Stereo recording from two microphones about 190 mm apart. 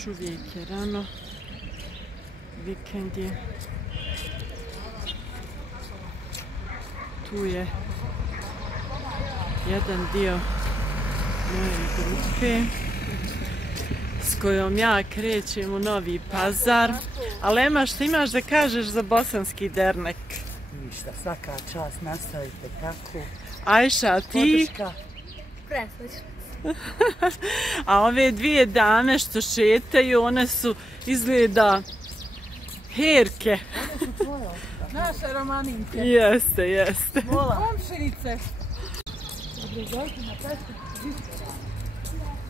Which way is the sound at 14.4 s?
Centre (ahead or behind).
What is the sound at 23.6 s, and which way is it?
Speech, centre (ahead or behind).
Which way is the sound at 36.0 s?
Centre (ahead or behind).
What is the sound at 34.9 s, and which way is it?
Speech, 20° right (ahead or behind).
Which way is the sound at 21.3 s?
15° left (ahead or behind).